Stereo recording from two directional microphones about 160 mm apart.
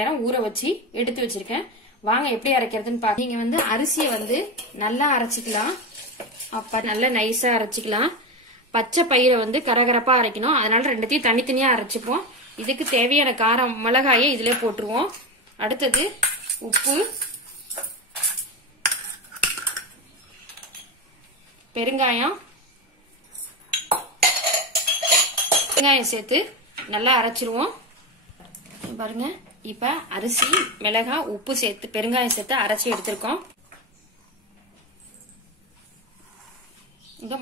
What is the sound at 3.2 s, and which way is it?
Speech, 55° left (ahead or behind).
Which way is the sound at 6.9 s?
50° right (ahead or behind).